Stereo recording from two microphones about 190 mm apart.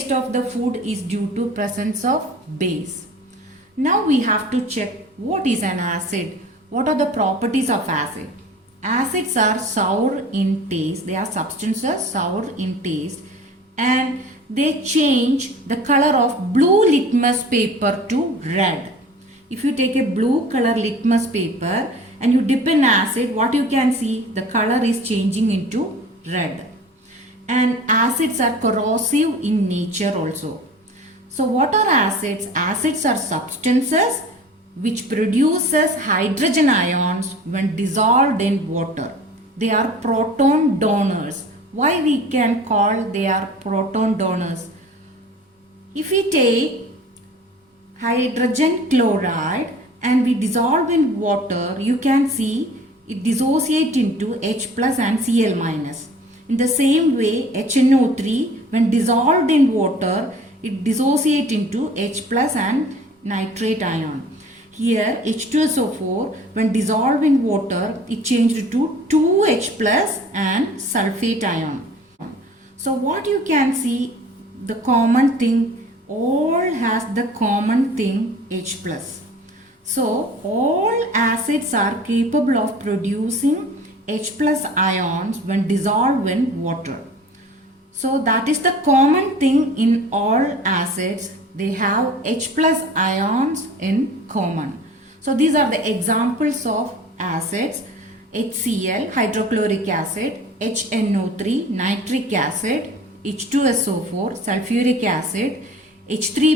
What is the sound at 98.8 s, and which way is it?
A woman's voice, 40° right (ahead or behind).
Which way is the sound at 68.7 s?
35° right (ahead or behind).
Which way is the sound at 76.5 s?
40° right (ahead or behind).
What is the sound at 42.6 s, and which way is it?
A woman's voice, 40° right (ahead or behind).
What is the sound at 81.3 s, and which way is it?
A woman's voice, 40° right (ahead or behind).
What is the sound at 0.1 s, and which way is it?
A woman's voice, 35° right (ahead or behind).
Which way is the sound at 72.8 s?
40° right (ahead or behind).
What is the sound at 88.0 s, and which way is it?
A woman's voice, 40° right (ahead or behind).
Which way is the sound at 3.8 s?
40° right (ahead or behind).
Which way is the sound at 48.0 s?
40° right (ahead or behind).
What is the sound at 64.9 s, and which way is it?
A woman's voice, 40° right (ahead or behind).